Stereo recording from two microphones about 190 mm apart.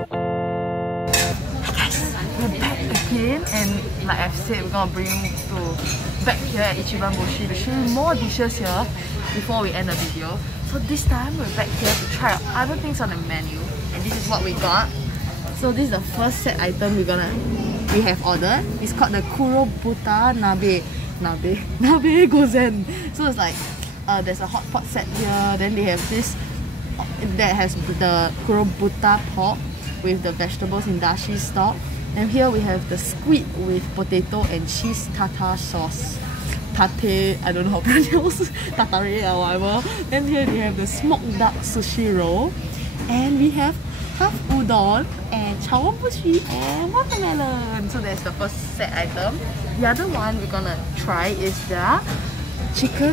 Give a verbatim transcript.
We're back again, and like I've said, we're gonna bring you to back here at Ichiban Boshi to show you more dishes here before we end the video. So this time we're back here to try out other things on the menu, and this is what we got. So this is the first set item we're gonna we have ordered. It's called the Kurobuta Nabe Nabe Nabe Gozen. So it's like uh, there's a hot pot set here. Then they have this that has the Kurobuta pork with the vegetables in dashi stock. And here we have the squid with potato and cheese tartar sauce. Tate, I don't know how to pronounce, tatare or whatever. Then here we have the smoked duck sushi roll. And we have half udon and chawanmushi and watermelon. So that's the first set item. The other one we're gonna try is the chicken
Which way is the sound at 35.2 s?
40° right (ahead or behind).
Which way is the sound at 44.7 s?
45° right (ahead or behind).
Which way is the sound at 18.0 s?
40° right (ahead or behind).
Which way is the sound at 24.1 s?
45° right (ahead or behind).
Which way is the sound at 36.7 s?
40° right (ahead or behind).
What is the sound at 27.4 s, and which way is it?
Speech, 40° right (ahead or behind).